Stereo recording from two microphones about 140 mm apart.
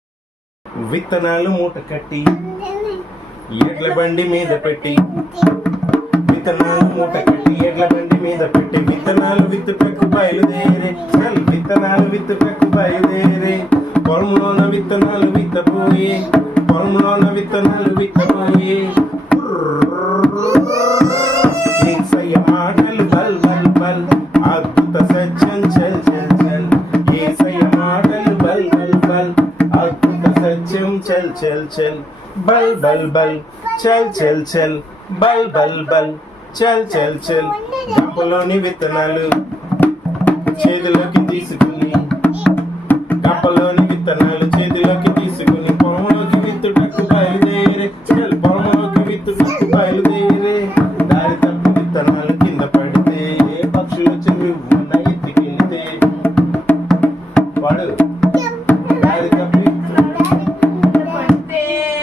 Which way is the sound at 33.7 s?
30° left (ahead or behind).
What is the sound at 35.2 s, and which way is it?
Speech, 35° left (ahead or behind).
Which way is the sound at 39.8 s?
10° left (ahead or behind).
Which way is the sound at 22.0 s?
10° left (ahead or behind).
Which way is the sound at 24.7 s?
5° left (ahead or behind).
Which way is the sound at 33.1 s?
30° left (ahead or behind).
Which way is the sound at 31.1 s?
30° left (ahead or behind).